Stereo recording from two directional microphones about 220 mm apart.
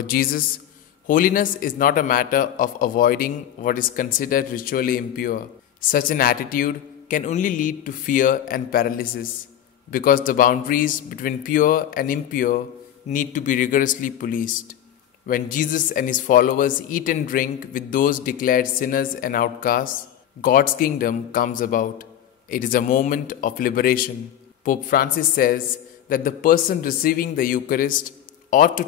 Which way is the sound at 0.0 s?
40° left (ahead or behind).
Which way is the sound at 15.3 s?
35° left (ahead or behind).